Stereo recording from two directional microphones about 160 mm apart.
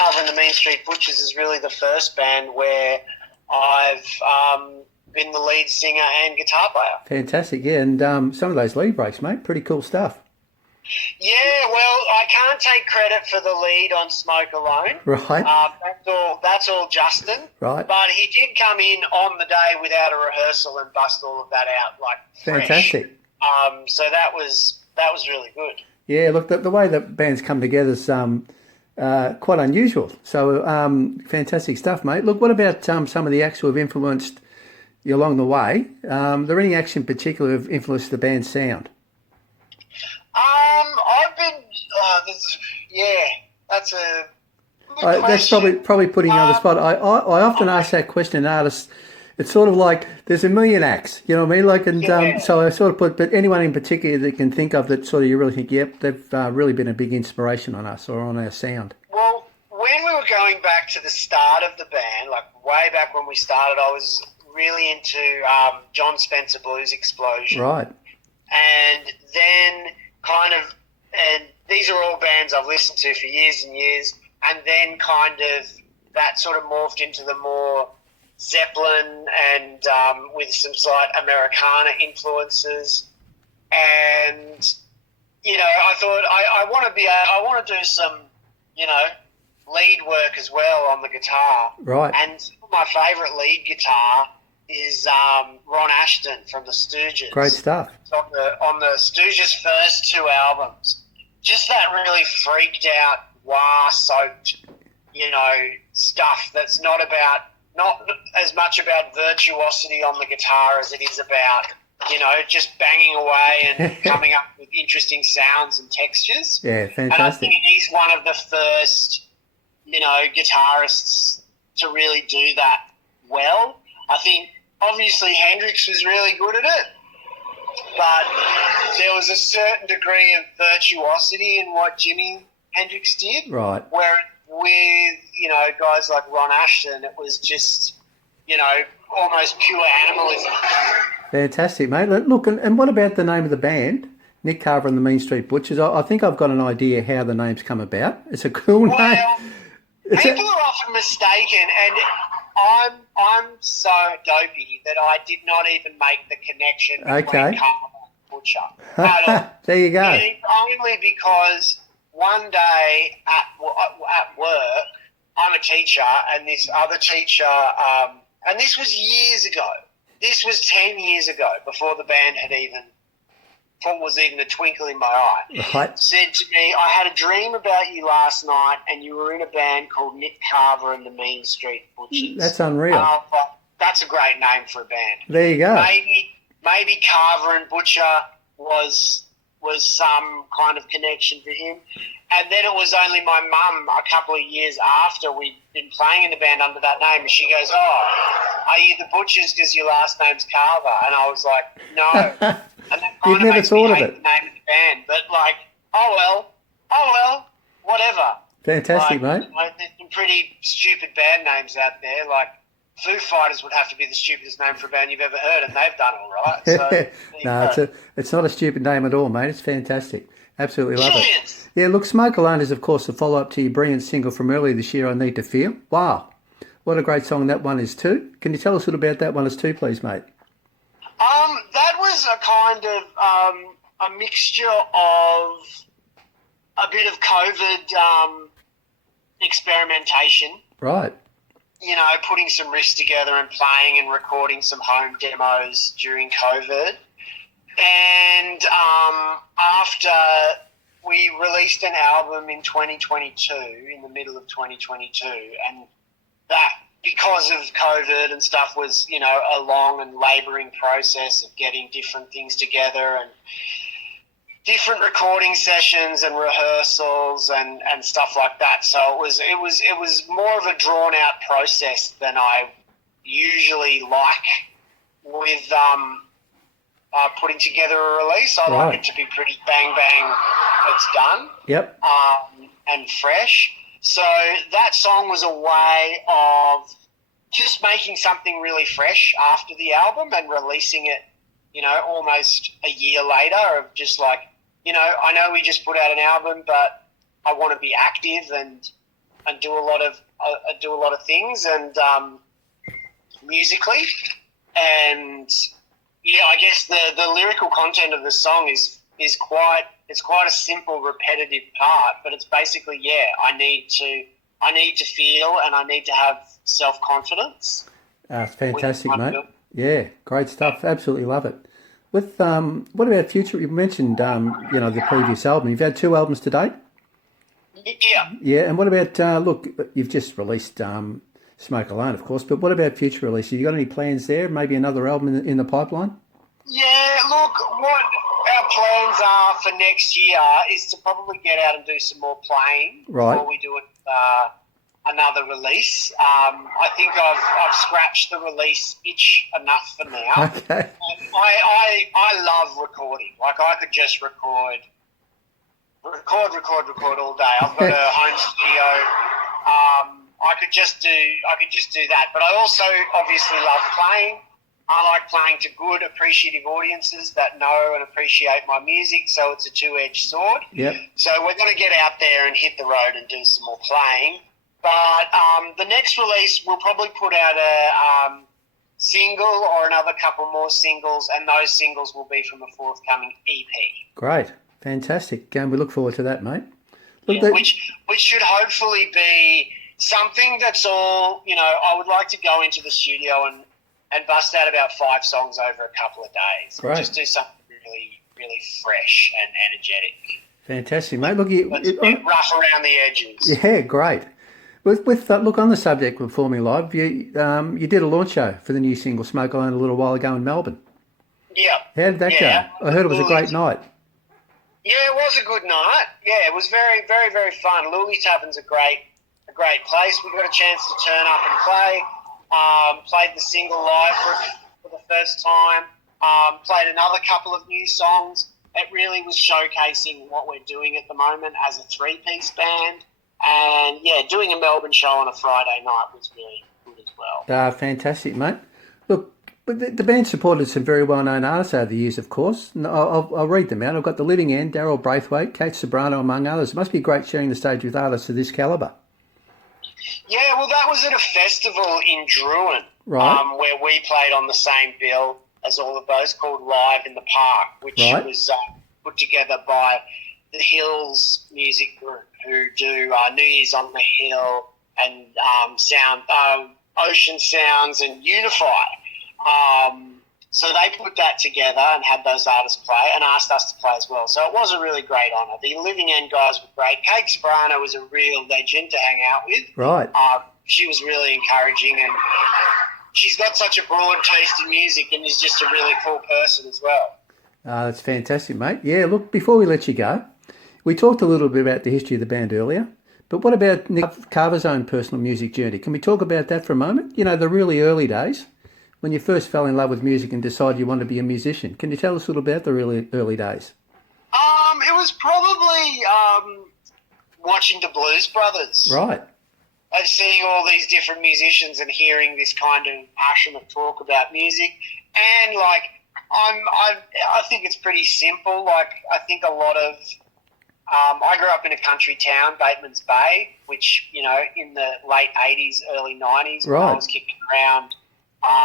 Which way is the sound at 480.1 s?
45° left (ahead or behind).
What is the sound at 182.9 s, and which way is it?
Speech, 45° left (ahead or behind).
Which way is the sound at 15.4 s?
45° left (ahead or behind).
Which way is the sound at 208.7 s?
25° left (ahead or behind).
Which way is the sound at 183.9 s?
45° left (ahead or behind).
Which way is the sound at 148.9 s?
45° left (ahead or behind).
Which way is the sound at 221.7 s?
20° left (ahead or behind).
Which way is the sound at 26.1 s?
30° left (ahead or behind).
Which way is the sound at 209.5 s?
45° left (ahead or behind).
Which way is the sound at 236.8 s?
45° left (ahead or behind).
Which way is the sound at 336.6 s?
45° left (ahead or behind).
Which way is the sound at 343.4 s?
45° left (ahead or behind).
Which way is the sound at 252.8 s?
45° left (ahead or behind).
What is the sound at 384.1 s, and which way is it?
Speech, 25° left (ahead or behind).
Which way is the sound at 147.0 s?
20° left (ahead or behind).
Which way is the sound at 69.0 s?
45° left (ahead or behind).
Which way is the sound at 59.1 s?
45° left (ahead or behind).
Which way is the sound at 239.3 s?
45° left (ahead or behind).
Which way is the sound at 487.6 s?
20° left (ahead or behind).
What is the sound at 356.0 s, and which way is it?
Speech, 45° left (ahead or behind).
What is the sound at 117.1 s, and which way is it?
Speech, 45° left (ahead or behind).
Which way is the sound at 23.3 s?
50° left (ahead or behind).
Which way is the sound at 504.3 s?
45° left (ahead or behind).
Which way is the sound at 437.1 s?
45° left (ahead or behind).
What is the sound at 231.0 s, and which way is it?
Speech, 50° left (ahead or behind).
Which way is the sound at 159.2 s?
15° left (ahead or behind).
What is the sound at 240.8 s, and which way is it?
Speech, 25° left (ahead or behind).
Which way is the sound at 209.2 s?
25° left (ahead or behind).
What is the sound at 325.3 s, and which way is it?
Speech, 20° left (ahead or behind).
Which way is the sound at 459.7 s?
45° left (ahead or behind).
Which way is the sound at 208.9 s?
50° left (ahead or behind).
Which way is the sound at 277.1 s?
45° left (ahead or behind).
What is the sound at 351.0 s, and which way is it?
Speech, 45° left (ahead or behind).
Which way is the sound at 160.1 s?
45° left (ahead or behind).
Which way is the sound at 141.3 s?
20° left (ahead or behind).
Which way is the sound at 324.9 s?
45° left (ahead or behind).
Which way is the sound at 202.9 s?
45° left (ahead or behind).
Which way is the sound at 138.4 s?
50° left (ahead or behind).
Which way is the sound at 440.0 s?
20° left (ahead or behind).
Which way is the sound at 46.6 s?
20° left (ahead or behind).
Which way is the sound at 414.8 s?
45° left (ahead or behind).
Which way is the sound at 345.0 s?
45° left (ahead or behind).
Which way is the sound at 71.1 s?
45° left (ahead or behind).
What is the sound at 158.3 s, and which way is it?
Speech, 45° left (ahead or behind).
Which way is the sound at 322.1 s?
20° left (ahead or behind).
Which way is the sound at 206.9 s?
50° left (ahead or behind).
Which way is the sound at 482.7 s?
50° left (ahead or behind).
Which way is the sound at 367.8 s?
45° left (ahead or behind).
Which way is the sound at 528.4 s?
50° left (ahead or behind).